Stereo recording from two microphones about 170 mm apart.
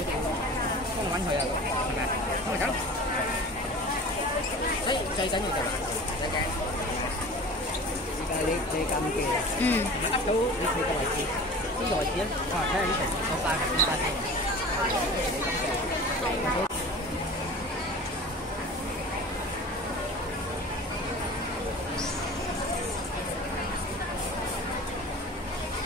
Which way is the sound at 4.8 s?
25° left (ahead or behind).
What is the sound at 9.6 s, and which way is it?
Speech, 10° left (ahead or behind).